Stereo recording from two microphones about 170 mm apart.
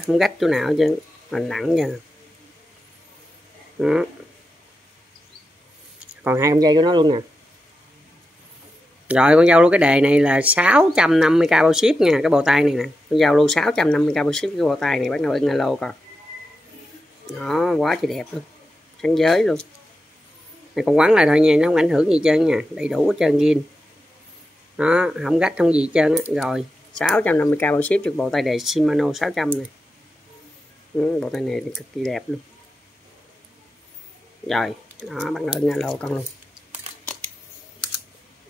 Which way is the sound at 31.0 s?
5° left (ahead or behind).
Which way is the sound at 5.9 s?
15° right (ahead or behind).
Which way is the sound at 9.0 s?
5° right (ahead or behind).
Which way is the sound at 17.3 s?
Centre (ahead or behind).